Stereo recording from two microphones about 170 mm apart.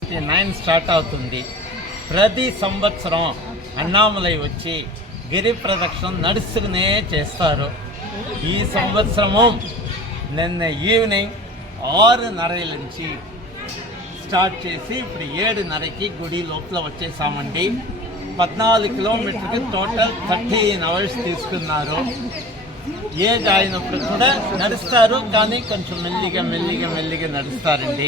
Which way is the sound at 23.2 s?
25° right (ahead or behind).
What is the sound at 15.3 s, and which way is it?
Speech, 25° right (ahead or behind).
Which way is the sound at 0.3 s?
25° right (ahead or behind).